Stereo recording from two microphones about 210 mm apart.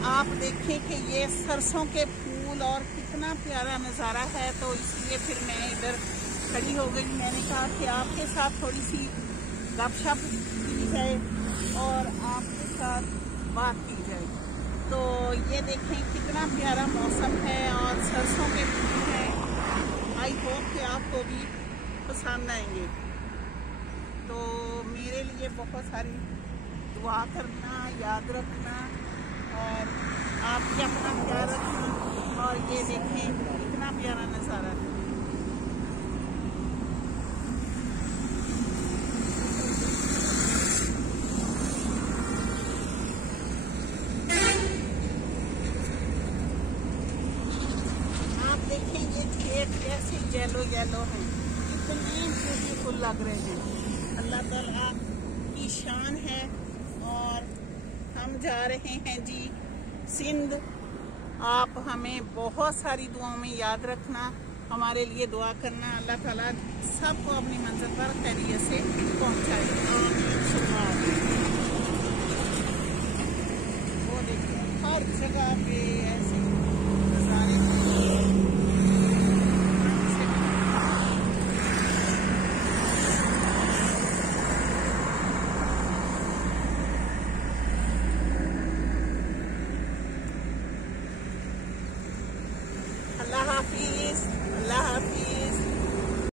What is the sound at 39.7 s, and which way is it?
Vehicle, 60° left (ahead or behind).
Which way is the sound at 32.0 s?
25° right (ahead or behind).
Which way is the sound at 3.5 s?
Centre (ahead or behind).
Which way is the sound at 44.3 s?
50° right (ahead or behind).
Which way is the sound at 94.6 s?
Centre (ahead or behind).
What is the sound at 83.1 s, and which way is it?
Vehicle, 55° right (ahead or behind).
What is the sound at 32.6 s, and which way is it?
Speech, 45° right (ahead or behind).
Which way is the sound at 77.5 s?
15° right (ahead or behind).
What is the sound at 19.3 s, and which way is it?
Boat, 35° right (ahead or behind).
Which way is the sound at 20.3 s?
40° right (ahead or behind).